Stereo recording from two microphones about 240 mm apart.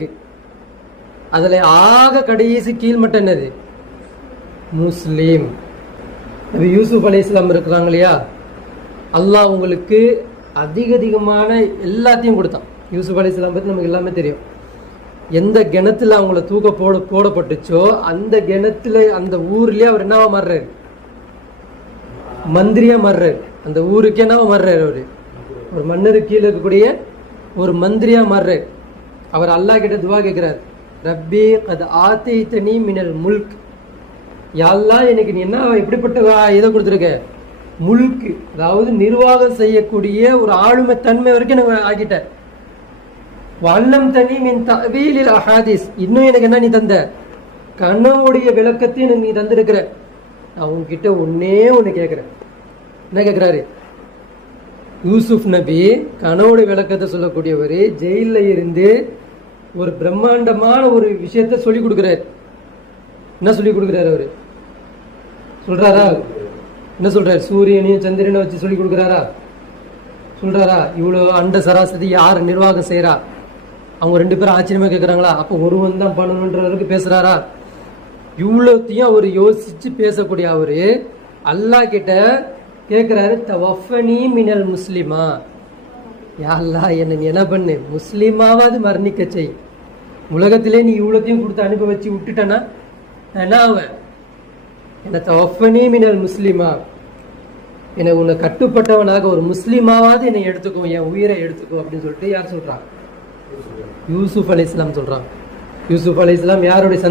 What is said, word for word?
அதில் ஆக கடைசி கீழ்மட்டம் என்னது? முஸ்லீம். நபி யூசுப் அலைஹிஸ்ஸலாம் இருக்கிறாங்க இல்லையா, அல்லாஹ் உங்களுக்கு அதிக அதிகமான எல்லாத்தையும் கொடுத்தான். யூசுப் அலைஹிஸ்ஸலாம் பற்றி நமக்கு எல்லாமே தெரியும். எந்த கிணத்துல அவங்கள தூக்க போட போடப்பட்டுச்சோ அந்த கிணத்துல அந்த ஊர்லயே அவர் என்னவா மாறுறாரு? மந்திரியா மாறுறாரு. அந்த ஊருக்கு என்னவா மாறுறாரு? அவரு ஒரு மன்னருக்கு கீழே இருக்கக்கூடிய ஒரு மந்திரியா மாறுறாரு. அவர் அல்லாஹ் கிட்ட துவா கேட்கிறார், ரப்பி கத் ஆதைதனி மினல் முல்க், யா அல்லாஹ் எனக்கு நீ என்ன இப்படிப்பட்ட இதை கொடுத்துருக்க, முல்க், அதாவது நிர்வாகம் செய்யக்கூடிய ஒரு ஆளுமை தன்மை வரைக்கும் எனக்கு ஆக்கிட்ட. வல்லம் தனி மின் தவீலில் அஹாதீஸ், இன்னும் எனக்கு என்ன நீ தந்த, கனவுடைய விளக்கத்தையும் எனக்கு நீ தந்திருக்கிற. நான் உங்ககிட்ட ஒன்னே ஒன்று கேட்குறேன். என்ன கேட்குறாரு? யூசுப் நபி கனவுடைய விளக்கத்தை சொல்லக்கூடியவர் ஜெயிலில் இருந்து ஒரு பிரம்மாண்டமான ஒரு விஷயத்த சொல்லி கொடுக்குறாரு. என்ன சொல்லி கொடுக்குறாரு? அவரு சொல்றாரா? என்ன சொல்றாரு? சூரியனையும் சந்திரனை வச்சு சொல்லி கொடுக்குறாரா? சொல்றாரா? இவ்வளோ அண்ட சராசரி யார் நிர்வாகம் செய்யறா? அவங்க ரெண்டு பேரும் ஆச்சரியமா கேட்குறாங்களா? அப்போ ஒருவன் தான் பண்ணணுன்ற அளவுக்கு பேசுறாரா? இவ்வளோத்தையும் அவர் யோசிச்சு பேசக்கூடிய அவரு அல்லாஹ் கிட்ட கேட்கிறாரு, தவஃபனி மினல் முஸ்லிமா, யா அல்லாஹ் என்ன நீ என்ன பண்ணு, முஸ்லிமாவது மரணிக்க செய். உலகத்திலே நீ இவ்வளோத்தையும் கொடுத்து அனுப்பி வச்சு விட்டுட்டனா என்ன ஆவேன்? என்ன தவஃபனி மினல் முஸ்லிமா, என்னை உன்னை கட்டுப்பட்டவனாக ஒரு முஸ்லிமாவது என்னை எடுத்துக்கோ, என் உயிரை எடுத்துக்கோ அப்படின்னு சொல்லிட்டு யார் சொல்றாங்க? யூசுப் அலைஹிஸ்ஸலாம் சொல்றாங்க. யூசுப் அலைஹிஸ்ஸலாம் யாருடைய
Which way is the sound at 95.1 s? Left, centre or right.
Right.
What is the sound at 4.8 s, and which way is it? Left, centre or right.
Speech, right.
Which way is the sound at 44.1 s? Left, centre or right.
Right.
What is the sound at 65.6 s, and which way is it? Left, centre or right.
A man's voice, right.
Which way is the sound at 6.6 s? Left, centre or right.
Right.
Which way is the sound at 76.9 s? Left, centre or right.
Right.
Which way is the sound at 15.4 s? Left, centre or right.
Right.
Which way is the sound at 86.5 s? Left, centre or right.
Right.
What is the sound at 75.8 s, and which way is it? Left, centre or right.
Speech, right.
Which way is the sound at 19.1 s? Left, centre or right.
Right.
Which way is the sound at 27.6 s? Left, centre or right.
Right.